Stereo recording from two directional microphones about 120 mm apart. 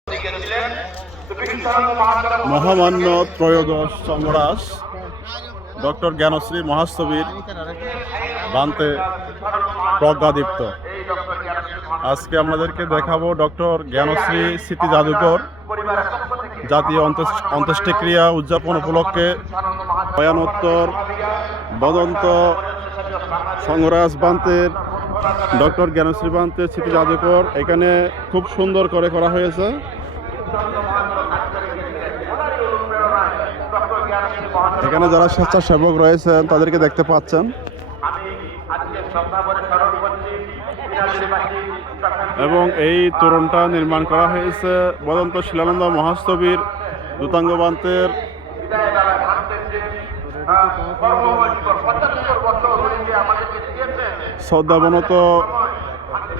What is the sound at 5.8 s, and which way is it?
A man's voice, 20° right (ahead or behind).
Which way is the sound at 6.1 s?
5° right (ahead or behind).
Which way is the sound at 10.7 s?
Centre (ahead or behind).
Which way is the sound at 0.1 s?
5° left (ahead or behind).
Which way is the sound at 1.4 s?
25° right (ahead or behind).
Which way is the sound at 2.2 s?
10° right (ahead or behind).